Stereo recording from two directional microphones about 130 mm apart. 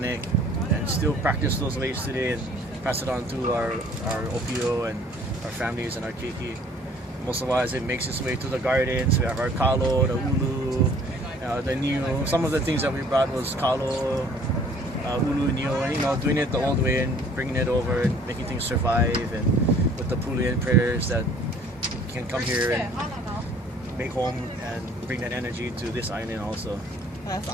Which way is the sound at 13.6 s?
25° right (ahead or behind).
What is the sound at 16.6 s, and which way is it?
Speech, 20° right (ahead or behind).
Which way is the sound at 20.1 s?
20° right (ahead or behind).